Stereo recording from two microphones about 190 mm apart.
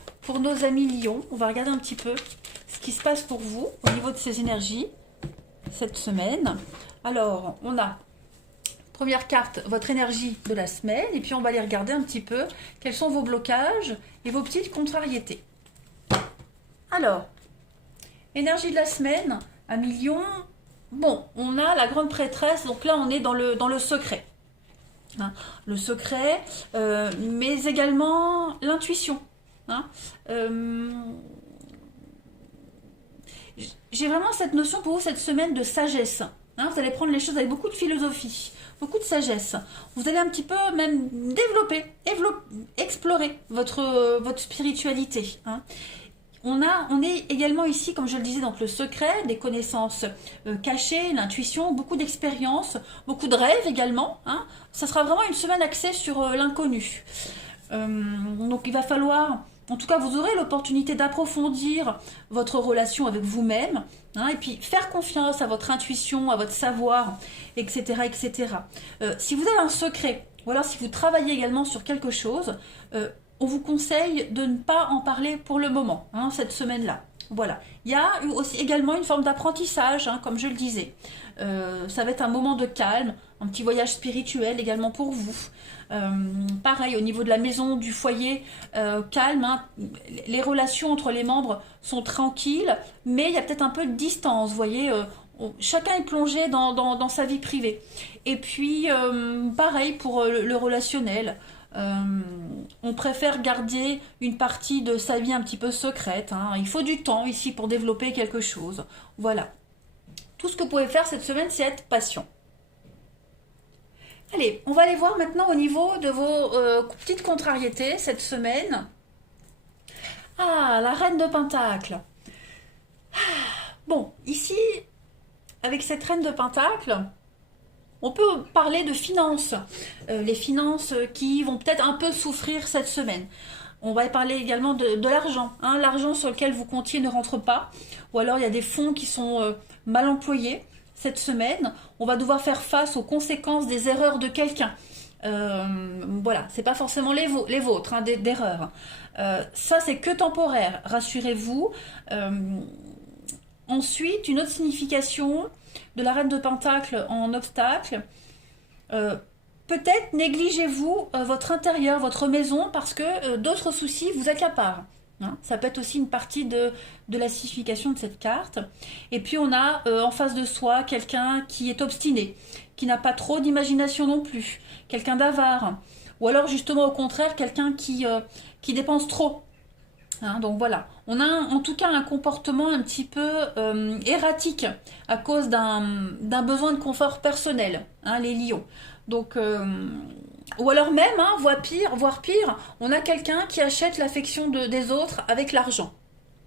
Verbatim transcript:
Pour nos amis Lions, on va regarder un petit peu ce qui se passe pour vous au niveau de ces énergies cette semaine. Alors, on a première carte, votre énergie de la semaine, et puis on va aller regarder un petit peu quels sont vos blocages et vos petites contrariétés. Alors, énergie de la semaine, amis Lions, bon, on a la grande prêtresse, donc là on est dans le, dans le secret. Hein, le secret, euh, mais également l'intuition. Hein, euh, j'ai vraiment cette notion pour vous cette semaine de sagesse. Hein, vous allez prendre les choses avec beaucoup de philosophie, beaucoup de sagesse. Vous allez un petit peu même développer, explorer votre, votre spiritualité. Hein. On, a, on est également ici, comme je le disais, donc le secret, des connaissances euh, cachées, l'intuition, beaucoup d'expériences, beaucoup de rêves également. Hein. Ça sera vraiment une semaine axée sur euh, l'inconnu. Euh, donc il va falloir, en tout cas vous aurez l'opportunité d'approfondir votre relation avec vous-même, hein, et puis faire confiance à votre intuition, à votre savoir, et cetera et cetera. Euh, si vous avez un secret, ou alors si vous travaillez également sur quelque chose, euh, on vous conseille de ne pas en parler pour le moment, hein, cette semaine-là. Voilà. Il y a aussi également une forme d'apprentissage, hein, comme je le disais. Euh, ça va être un moment de calme, un petit voyage spirituel également pour vous. Euh, pareil, au niveau de la maison, du foyer, euh, calme. Hein, les relations entre les membres sont tranquilles, mais il y a peut-être un peu de distance, vous voyez. Euh, on, chacun est plongé dans, dans, dans sa vie privée. Et puis, euh, pareil pour le, le relationnel. Euh, on préfère garder une partie de sa vie un petit peu secrète. Hein. Il faut du temps ici pour développer quelque chose. Voilà. Tout ce que vous pouvez faire cette semaine, c'est être patient. Allez, on va aller voir maintenant au niveau de vos euh, petites contrariétés cette semaine. Ah, la reine de Pentacle. Ah, bon, ici, avec cette reine de Pentacle, on peut parler de finances, euh, les finances qui vont peut-être un peu souffrir cette semaine. On va parler également de, de l'argent, hein, l'argent sur lequel vous comptiez ne rentre pas, ou alors il y a des fonds qui sont euh, mal employés cette semaine. On va devoir faire face aux conséquences des erreurs de quelqu'un. Euh, voilà, c'est pas forcément les, vo les vôtres, hein, d'erreurs. Euh, ça, c'est que temporaire, rassurez-vous. Euh, ensuite, une autre signification de la reine de Pentacle en obstacle, euh, peut-être négligez-vous euh, votre intérieur, votre maison, parce que euh, d'autres soucis vous accaparent. Hein. Ça peut être aussi une partie de, de la signification de cette carte. Et puis on a euh, en face de soi quelqu'un qui est obstiné, qui n'a pas trop d'imagination non plus, quelqu'un d'avare, ou alors justement au contraire quelqu'un qui, euh, qui dépense trop. Hein, donc voilà, on a un, en tout cas un comportement un petit peu euh, erratique à cause d'un d'un besoin de confort personnel, hein, les lions. Donc, euh, ou alors même, hein, voire pire, voire pire, on a quelqu'un qui achète l'affection de, des autres avec l'argent.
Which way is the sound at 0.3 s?
40° right (ahead or behind).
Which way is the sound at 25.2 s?
30° right (ahead or behind).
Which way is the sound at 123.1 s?
40° right (ahead or behind).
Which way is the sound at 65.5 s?
35° right (ahead or behind).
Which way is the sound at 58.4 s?
30° right (ahead or behind).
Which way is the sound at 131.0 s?
35° right (ahead or behind).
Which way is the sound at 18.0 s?
50° right (ahead or behind).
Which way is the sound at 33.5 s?
35° right (ahead or behind).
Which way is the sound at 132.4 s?
25° right (ahead or behind).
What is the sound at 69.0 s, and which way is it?
A woman's voice, 30° right (ahead or behind).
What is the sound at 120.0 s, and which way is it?
A woman's voice, 40° right (ahead or behind).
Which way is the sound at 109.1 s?
30° right (ahead or behind).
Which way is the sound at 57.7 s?
30° right (ahead or behind).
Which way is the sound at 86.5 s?
35° right (ahead or behind).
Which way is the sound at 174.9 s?
35° right (ahead or behind).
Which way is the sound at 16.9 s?
20° right (ahead or behind).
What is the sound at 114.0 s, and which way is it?
A woman's voice, 35° right (ahead or behind).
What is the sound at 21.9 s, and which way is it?
Speech, 35° right (ahead or behind).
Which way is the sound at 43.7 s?
30° right (ahead or behind).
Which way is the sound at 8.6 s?
50° right (ahead or behind).